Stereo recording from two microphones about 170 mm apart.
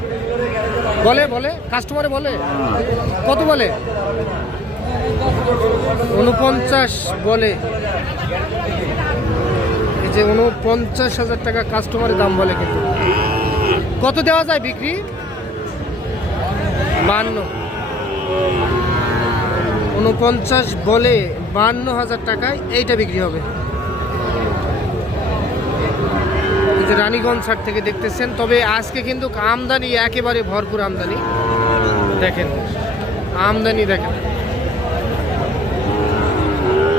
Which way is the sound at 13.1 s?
65° right (ahead or behind).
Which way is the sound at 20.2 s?
15° left (ahead or behind).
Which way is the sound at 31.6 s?
35° left (ahead or behind).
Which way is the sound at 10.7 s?
15° left (ahead or behind).